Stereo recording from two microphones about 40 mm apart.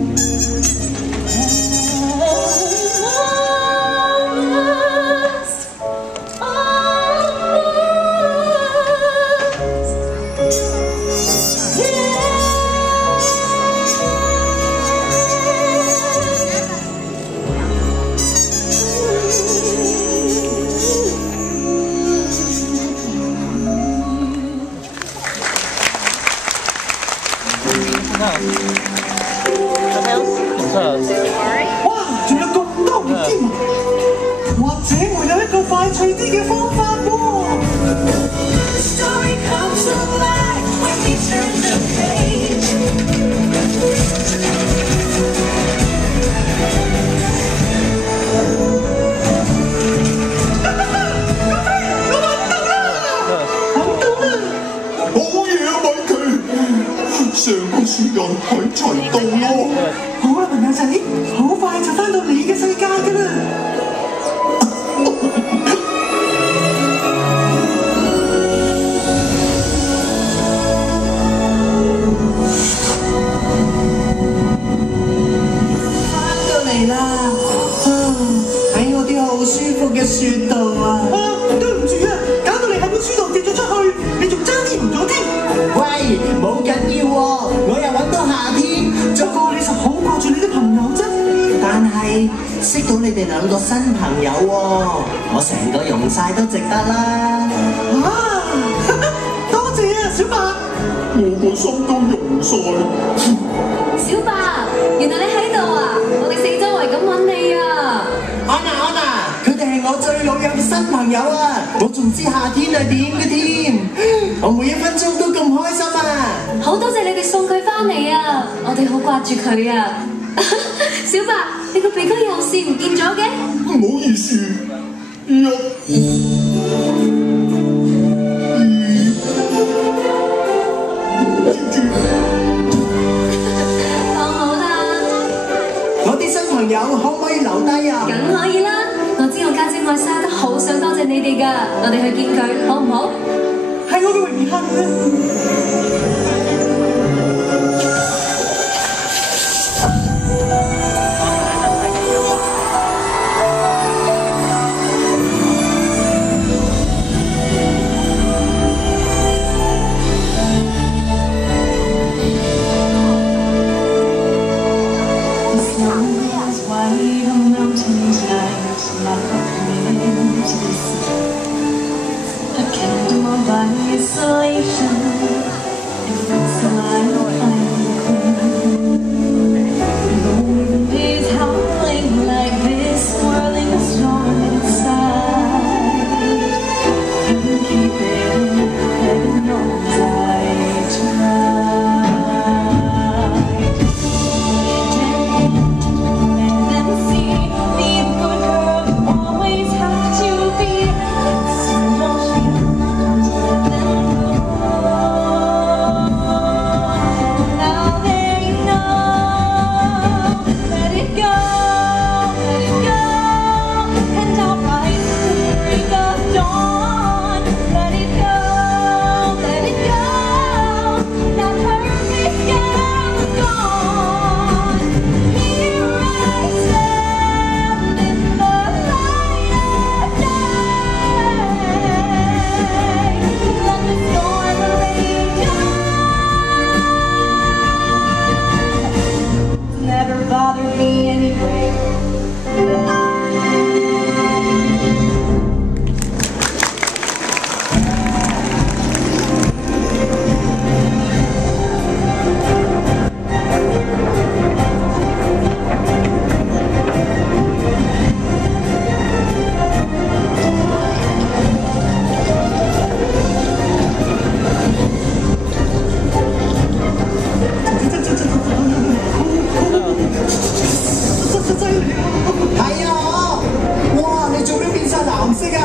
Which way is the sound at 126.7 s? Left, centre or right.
Centre.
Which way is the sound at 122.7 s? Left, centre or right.
Centre.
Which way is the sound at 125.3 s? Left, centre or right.
Centre.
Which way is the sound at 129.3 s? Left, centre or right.
Centre.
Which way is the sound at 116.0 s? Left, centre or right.
Centre.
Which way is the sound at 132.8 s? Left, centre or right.
Centre.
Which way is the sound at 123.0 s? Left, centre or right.
Centre.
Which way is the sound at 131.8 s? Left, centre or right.
Right.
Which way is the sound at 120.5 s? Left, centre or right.
Centre.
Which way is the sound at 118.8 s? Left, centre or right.
Centre.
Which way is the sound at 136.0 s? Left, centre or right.
Centre.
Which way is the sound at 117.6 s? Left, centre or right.
Centre.